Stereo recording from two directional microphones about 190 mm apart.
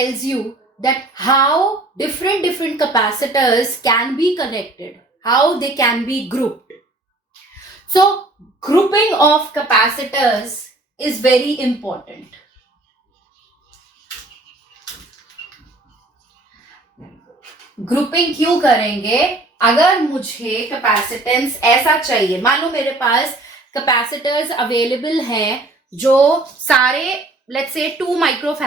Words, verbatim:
tells you that how different different capacitors can be connected, how they can be grouped. So grouping of capacitors is very important. Grouping क्यों करेंगे? अगर मुझे capacitance ऐसा चाहिए, मान लो मेरे पास कैपेसिटर्स अवेलेबल हैं जो सारे लेट्स से टू माइक्रो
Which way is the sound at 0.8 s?
20° left (ahead or behind).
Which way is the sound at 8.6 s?
20° left (ahead or behind).